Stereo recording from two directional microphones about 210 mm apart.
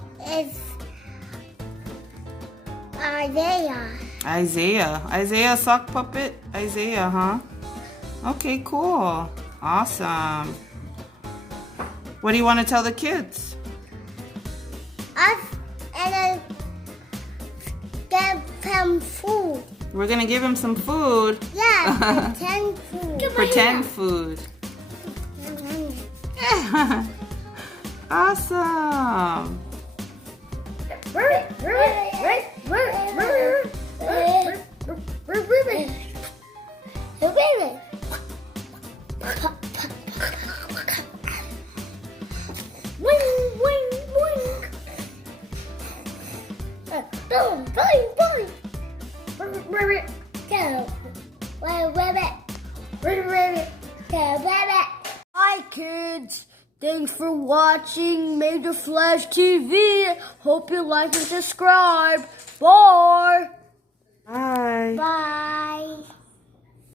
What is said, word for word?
is Isaiah. Isaiah. Isaiah sock puppet? Isaiah, huh? Okay, cool. Awesome. What do you want to tell the kids? Us and give him food. We're going to give him some food? Yeah, pretend food. Pretend food. Awesome. Hi kids, thanks for watching Major Flash T V. Hope you like and subscribe. Bye. Bye. Bye.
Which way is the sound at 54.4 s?
35° right (ahead or behind).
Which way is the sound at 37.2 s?
25° right (ahead or behind).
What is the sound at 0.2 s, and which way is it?
Music, centre (ahead or behind).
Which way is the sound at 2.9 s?
Centre (ahead or behind).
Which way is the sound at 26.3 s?
Centre (ahead or behind).